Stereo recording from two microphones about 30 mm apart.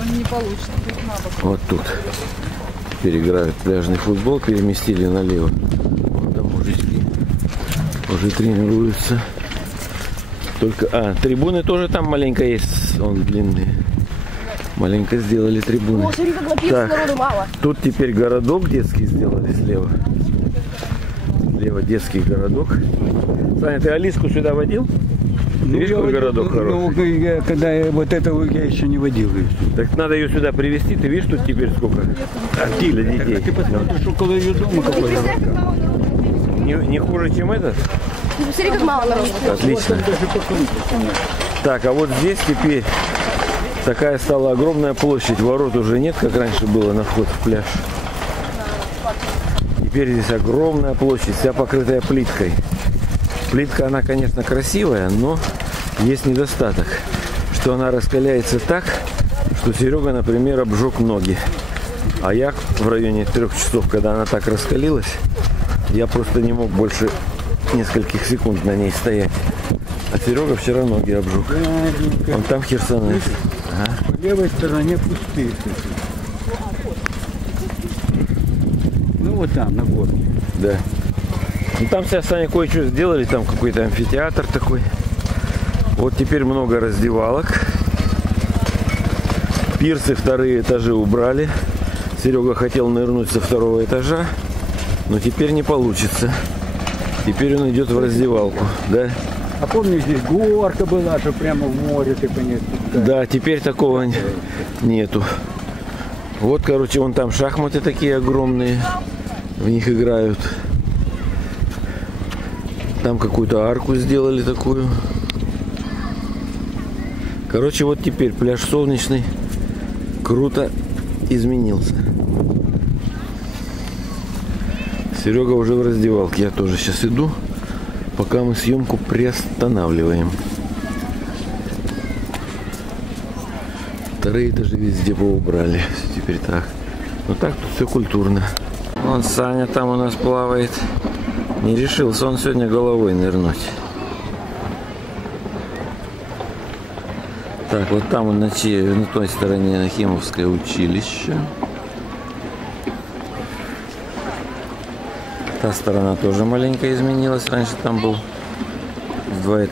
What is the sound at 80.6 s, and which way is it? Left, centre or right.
Speech, right.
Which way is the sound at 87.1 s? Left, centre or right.
Right.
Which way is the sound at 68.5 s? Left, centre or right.
Centre.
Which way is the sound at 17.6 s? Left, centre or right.
Right.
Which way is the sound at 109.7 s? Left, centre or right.
Centre.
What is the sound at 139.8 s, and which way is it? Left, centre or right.
Speech, centre.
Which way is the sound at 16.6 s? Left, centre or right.
Centre.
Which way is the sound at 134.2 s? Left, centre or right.
Centre.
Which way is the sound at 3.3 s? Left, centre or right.
Right.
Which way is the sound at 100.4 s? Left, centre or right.
Centre.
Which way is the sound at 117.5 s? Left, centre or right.
Centre.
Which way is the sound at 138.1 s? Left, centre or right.
Right.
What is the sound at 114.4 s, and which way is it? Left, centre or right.
Speech, centre.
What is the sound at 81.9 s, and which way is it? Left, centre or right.
Speech, right.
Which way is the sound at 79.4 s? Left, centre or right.
Left.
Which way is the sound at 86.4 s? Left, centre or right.
Right.